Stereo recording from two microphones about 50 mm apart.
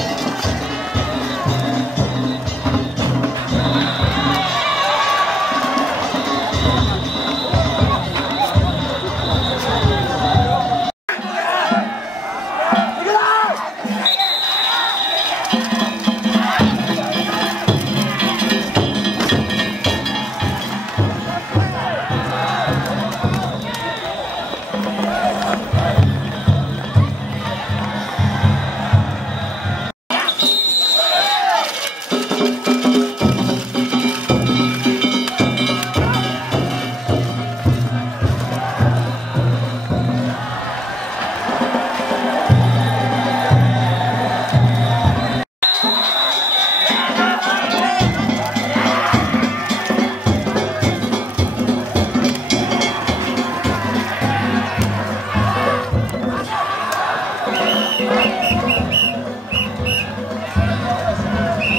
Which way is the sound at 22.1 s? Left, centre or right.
Centre.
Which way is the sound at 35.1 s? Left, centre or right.
Centre.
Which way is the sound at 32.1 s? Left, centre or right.
Centre.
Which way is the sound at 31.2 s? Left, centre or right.
Centre.